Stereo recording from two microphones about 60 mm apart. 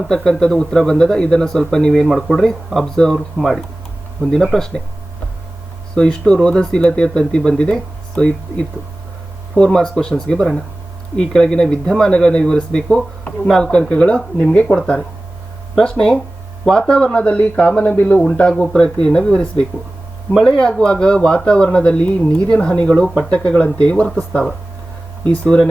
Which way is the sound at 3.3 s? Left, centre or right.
Centre.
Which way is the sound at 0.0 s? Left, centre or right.
Centre.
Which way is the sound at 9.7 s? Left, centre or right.
Centre.